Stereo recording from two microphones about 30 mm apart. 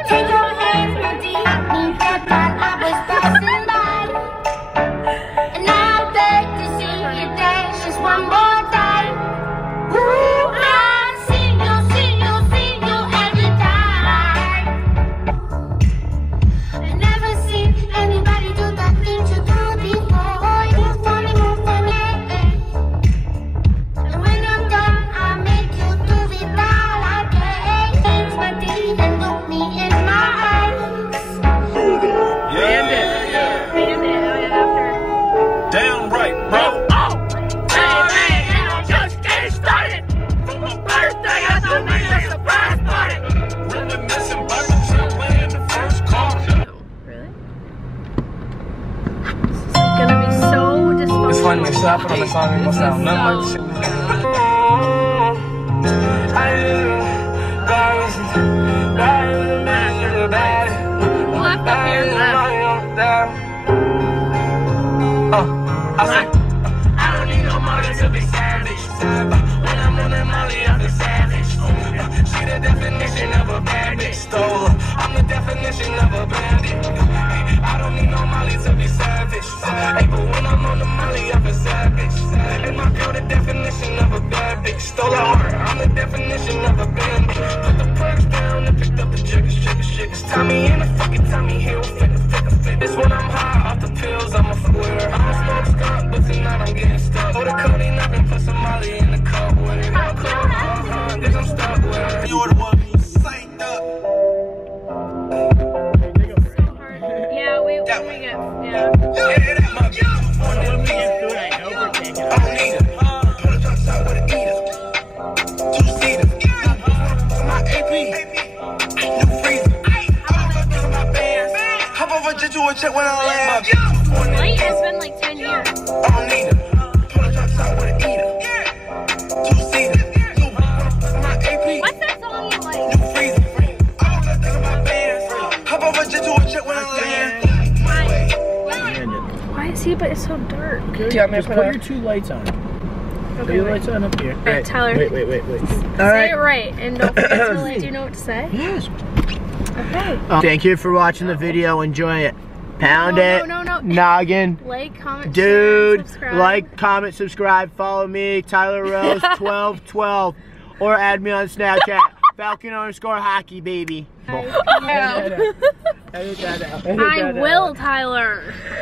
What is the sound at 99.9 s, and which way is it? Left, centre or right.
Music, centre.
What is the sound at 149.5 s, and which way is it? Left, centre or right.
Speech, centre.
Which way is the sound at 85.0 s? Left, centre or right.
Centre.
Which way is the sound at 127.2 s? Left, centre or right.
Centre.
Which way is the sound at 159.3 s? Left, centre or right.
Centre.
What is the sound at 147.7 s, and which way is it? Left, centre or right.
Speech, centre.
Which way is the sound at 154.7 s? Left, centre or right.
Left.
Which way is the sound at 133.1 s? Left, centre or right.
Centre.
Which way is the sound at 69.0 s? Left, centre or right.
Centre.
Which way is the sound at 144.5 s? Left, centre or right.
Centre.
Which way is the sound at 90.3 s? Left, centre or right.
Centre.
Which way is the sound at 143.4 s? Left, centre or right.
Centre.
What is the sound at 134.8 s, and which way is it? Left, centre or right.
Music, centre.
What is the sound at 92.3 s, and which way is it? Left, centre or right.
Music, centre.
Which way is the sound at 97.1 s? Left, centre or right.
Centre.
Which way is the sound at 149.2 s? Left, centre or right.
Centre.